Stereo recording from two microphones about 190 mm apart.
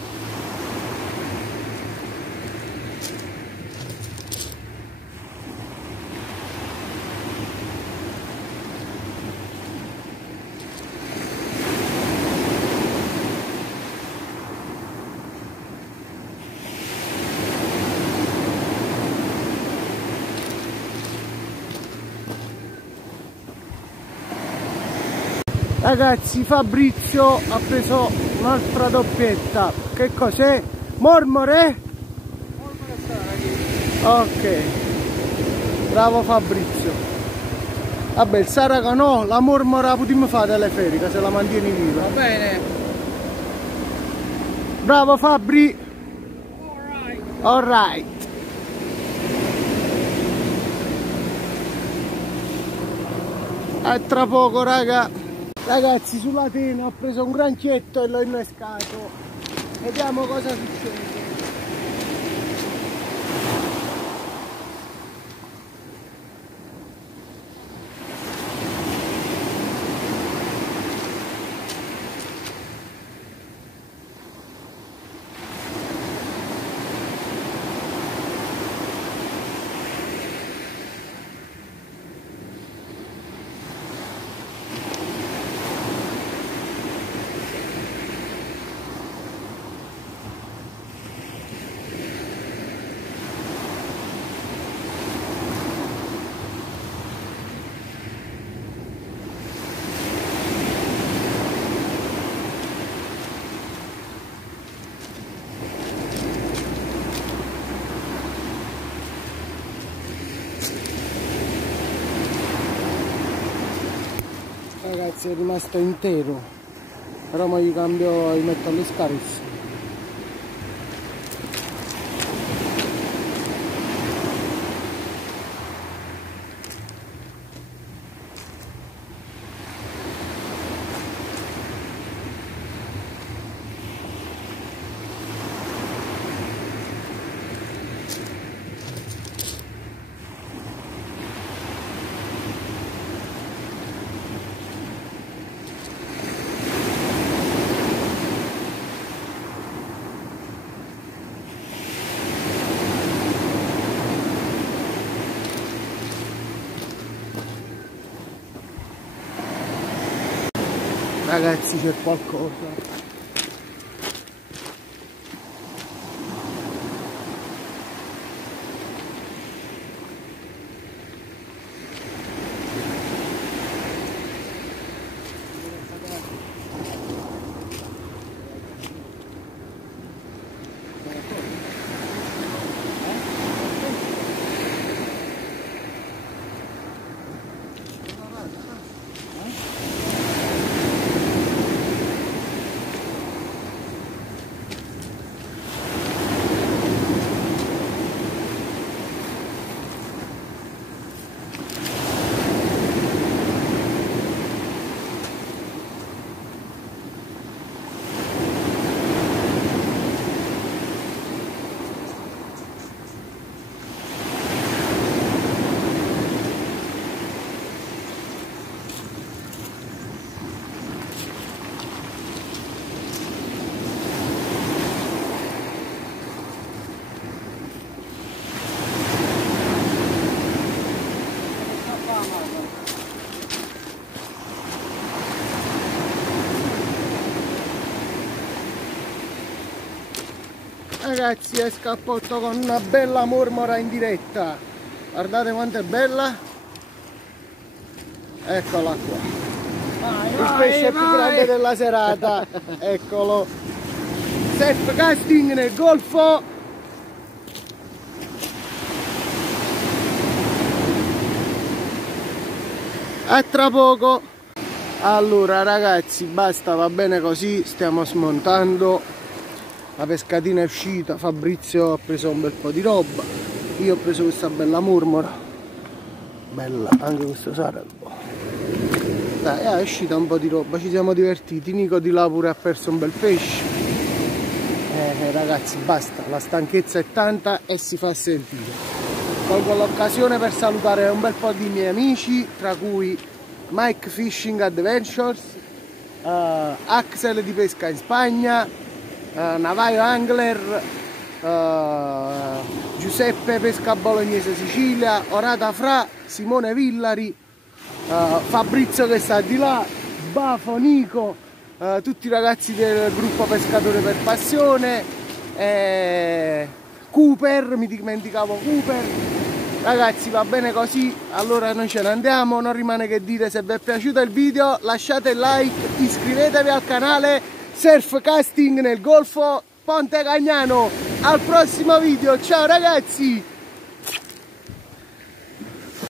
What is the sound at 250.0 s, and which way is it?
Speech, 20° left (ahead or behind).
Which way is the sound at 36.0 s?
5° left (ahead or behind).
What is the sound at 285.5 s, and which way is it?
Speech, 20° right (ahead or behind).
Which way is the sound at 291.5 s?
5° right (ahead or behind).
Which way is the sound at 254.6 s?
5° left (ahead or behind).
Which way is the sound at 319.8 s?
Centre (ahead or behind).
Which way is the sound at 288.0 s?
40° left (ahead or behind).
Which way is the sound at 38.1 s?
5° left (ahead or behind).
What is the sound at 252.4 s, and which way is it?
Speech, 25° left (ahead or behind).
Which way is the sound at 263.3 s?
Centre (ahead or behind).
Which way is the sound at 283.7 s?
50° left (ahead or behind).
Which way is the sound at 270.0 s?
Centre (ahead or behind).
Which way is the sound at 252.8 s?
Centre (ahead or behind).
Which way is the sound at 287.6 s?
20° left (ahead or behind).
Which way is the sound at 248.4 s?
Centre (ahead or behind).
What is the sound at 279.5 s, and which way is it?
Speech, centre (ahead or behind).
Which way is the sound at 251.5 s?
Centre (ahead or behind).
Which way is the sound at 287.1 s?
10° left (ahead or behind).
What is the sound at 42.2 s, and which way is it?
Speech, 60° left (ahead or behind).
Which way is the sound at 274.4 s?
5° left (ahead or behind).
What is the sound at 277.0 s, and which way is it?
Speech, 5° left (ahead or behind).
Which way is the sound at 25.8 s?
10° left (ahead or behind).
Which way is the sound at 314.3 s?
Centre (ahead or behind).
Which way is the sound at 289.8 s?
Centre (ahead or behind).